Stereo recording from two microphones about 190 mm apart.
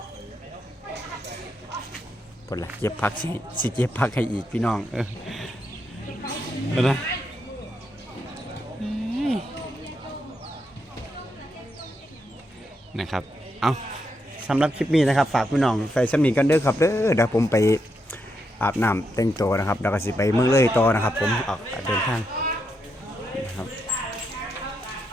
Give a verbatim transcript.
ปวดละเก็บพักสิสิเก็บพักให้อีกพี่น้องเออเออนะนะครับเอาสำหรับคลิปนี้นะครับฝากพี่น้องใส่สมีกันเด้อครับเด้อเดี๋ยวผมไปอาบน้ำแต่งตัวนะครับแล้วก็สิไปเมืองเลยต่อนะครับผมออกเดินทางนะครับ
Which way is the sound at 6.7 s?
Centre (ahead or behind).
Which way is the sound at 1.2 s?
65° right (ahead or behind).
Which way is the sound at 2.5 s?
15° left (ahead or behind).